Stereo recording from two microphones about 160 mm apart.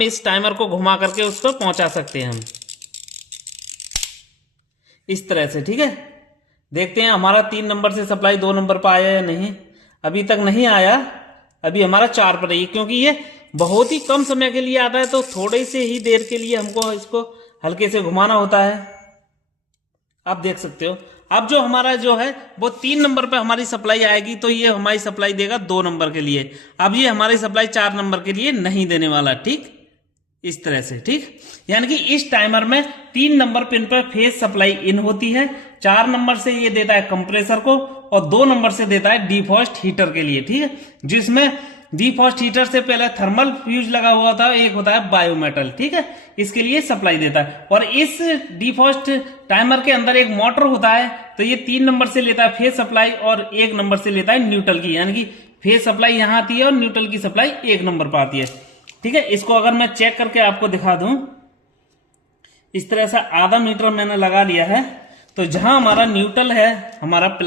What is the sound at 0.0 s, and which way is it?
Speech, centre (ahead or behind).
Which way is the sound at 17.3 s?
40° left (ahead or behind).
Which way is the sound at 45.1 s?
65° left (ahead or behind).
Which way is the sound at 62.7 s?
55° left (ahead or behind).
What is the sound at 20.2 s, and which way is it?
A man's voice, 40° left (ahead or behind).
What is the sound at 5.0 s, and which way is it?
A man's voice, 40° left (ahead or behind).